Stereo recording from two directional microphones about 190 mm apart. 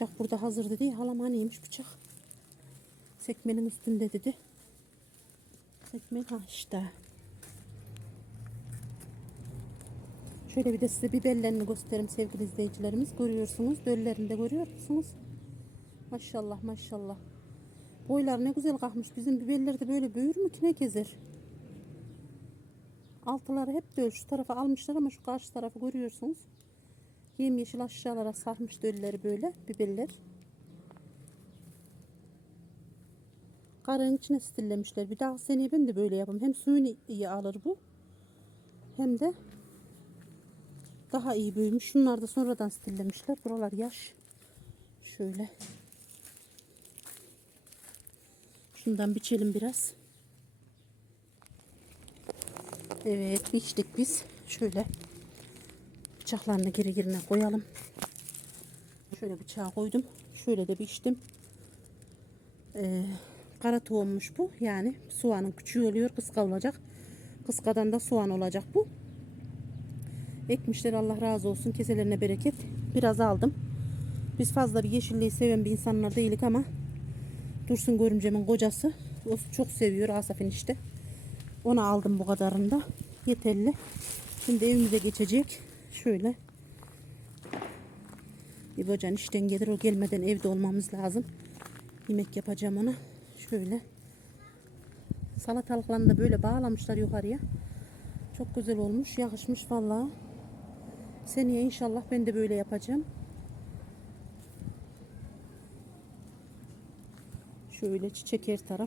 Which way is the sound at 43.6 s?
10° right (ahead or behind).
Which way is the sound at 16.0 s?
15° right (ahead or behind).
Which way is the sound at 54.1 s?
15° left (ahead or behind).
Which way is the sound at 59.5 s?
15° right (ahead or behind).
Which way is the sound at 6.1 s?
30° right (ahead or behind).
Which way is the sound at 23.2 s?
15° right (ahead or behind).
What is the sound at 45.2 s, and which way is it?
Speech, 20° right (ahead or behind).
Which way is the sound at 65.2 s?
20° right (ahead or behind).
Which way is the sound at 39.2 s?
15° right (ahead or behind).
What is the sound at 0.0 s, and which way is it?
A woman's voice, 20° right (ahead or behind).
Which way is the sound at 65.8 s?
5° right (ahead or behind).